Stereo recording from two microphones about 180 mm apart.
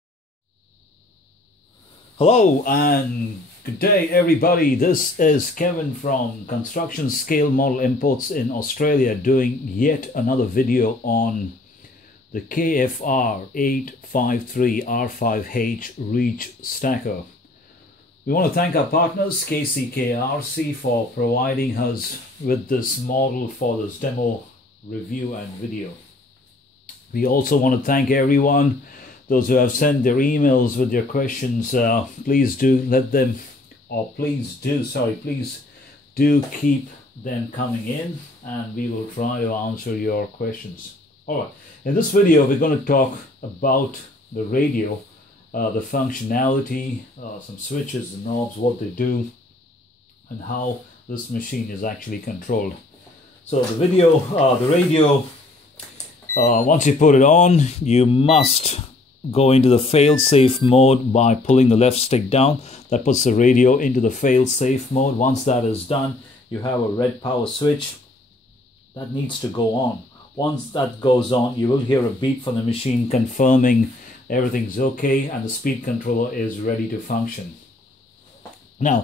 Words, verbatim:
Hello and good day everybody. This is Kevin from Construction Scale Model Imports in Australia, doing yet another video on the K F R eight five three R five H Reach Stacker. We want to thank our partners K C K R C for providing us with this model for this demo review and video. We also want to thank everyone, those who have sent their emails with their questions. Uh, please do let them, or please do, sorry, please do keep them coming in, and we will try to answer your questions. All right, in this video, we're going to talk about the radio, uh, the functionality, uh, some switches and knobs, what they do, and how this machine is actually controlled. So the video, uh, the radio, uh, once you put it on, you must go into the fail-safe mode by pulling the left stick down. That puts the radio into the fail-safe mode. Once that is done, you have a red power switch that needs to go on. Once that goes on, you will hear a beep from the machine confirming everything's okay and the speed controller is ready to function. Now,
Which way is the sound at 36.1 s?
55° left (ahead or behind).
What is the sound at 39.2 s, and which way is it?
Speech, 40° left (ahead or behind).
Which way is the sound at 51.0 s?
50° left (ahead or behind).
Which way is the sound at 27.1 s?
55° left (ahead or behind).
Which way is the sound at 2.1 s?
40° left (ahead or behind).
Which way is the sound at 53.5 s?
35° left (ahead or behind).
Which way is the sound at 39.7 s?
55° left (ahead or behind).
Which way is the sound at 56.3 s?
45° left (ahead or behind).